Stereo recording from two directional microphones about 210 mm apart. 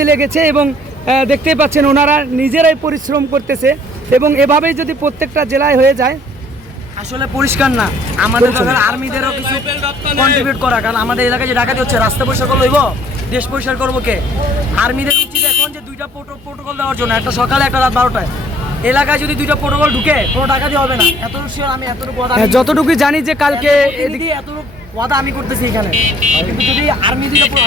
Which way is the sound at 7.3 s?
10° right (ahead or behind).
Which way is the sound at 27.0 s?
25° right (ahead or behind).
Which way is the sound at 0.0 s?
10° right (ahead or behind).